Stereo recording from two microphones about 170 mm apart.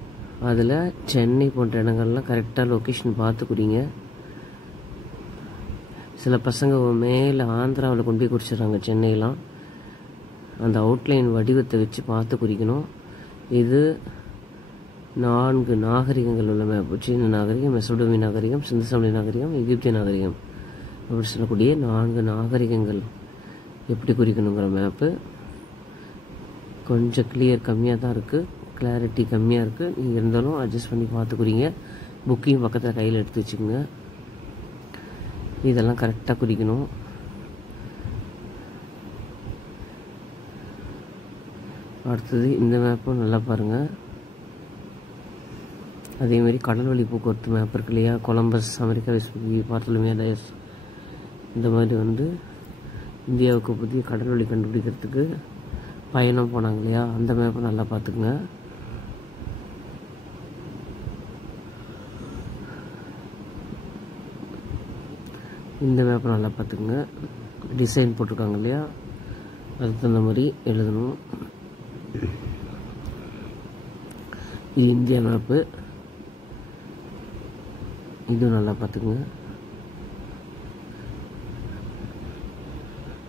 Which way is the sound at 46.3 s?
20° left (ahead or behind).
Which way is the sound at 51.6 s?
25° left (ahead or behind).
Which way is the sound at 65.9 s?
15° left (ahead or behind).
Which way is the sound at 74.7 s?
20° left (ahead or behind).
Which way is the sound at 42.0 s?
20° left (ahead or behind).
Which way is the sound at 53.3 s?
25° left (ahead or behind).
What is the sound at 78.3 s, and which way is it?
Speech, 15° left (ahead or behind).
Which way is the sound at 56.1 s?
20° left (ahead or behind).